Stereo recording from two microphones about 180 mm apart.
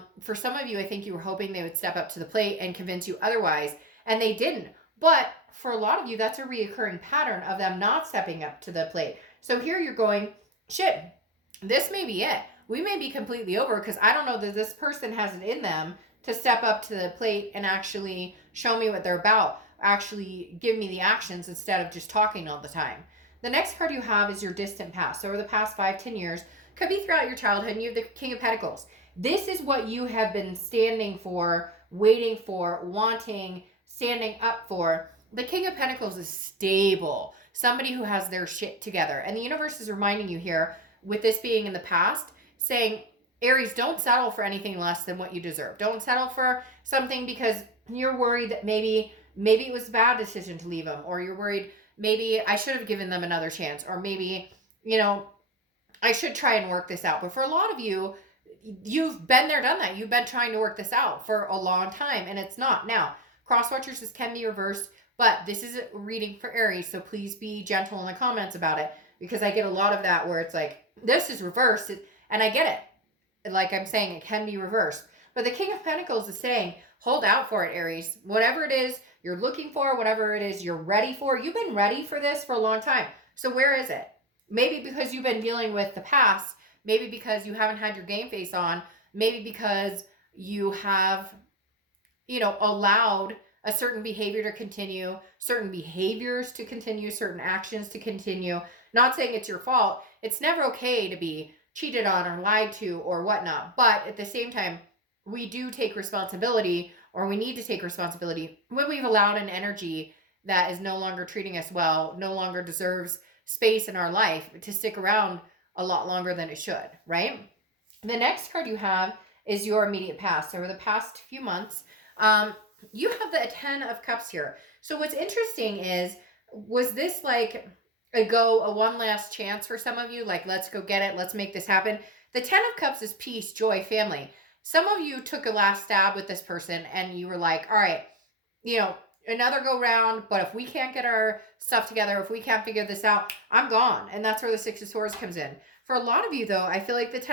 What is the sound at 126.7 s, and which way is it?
Speech, 50° right (ahead or behind).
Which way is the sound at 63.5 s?
45° right (ahead or behind).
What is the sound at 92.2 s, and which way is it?
A woman's voice, 50° right (ahead or behind).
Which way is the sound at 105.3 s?
50° right (ahead or behind).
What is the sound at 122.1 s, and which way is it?
Speech, 55° right (ahead or behind).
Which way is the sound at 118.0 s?
35° right (ahead or behind).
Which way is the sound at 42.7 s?
50° right (ahead or behind).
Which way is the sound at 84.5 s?
40° right (ahead or behind).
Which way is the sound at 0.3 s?
45° right (ahead or behind).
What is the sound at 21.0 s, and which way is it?
A woman's voice, 40° right (ahead or behind).